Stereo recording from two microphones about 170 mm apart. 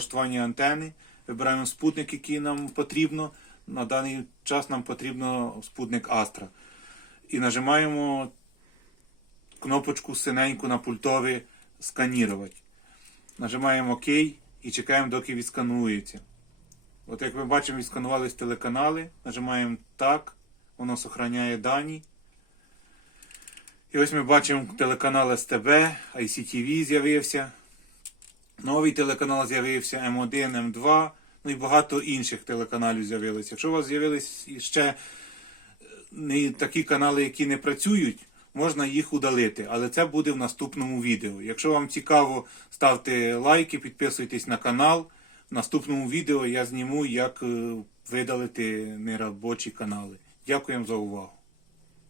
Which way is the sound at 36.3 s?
60° left (ahead or behind).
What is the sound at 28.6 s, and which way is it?
Speech, 55° left (ahead or behind).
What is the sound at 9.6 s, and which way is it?
Speech, 60° left (ahead or behind).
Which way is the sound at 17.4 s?
60° left (ahead or behind).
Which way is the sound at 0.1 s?
60° left (ahead or behind).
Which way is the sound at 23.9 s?
55° left (ahead or behind).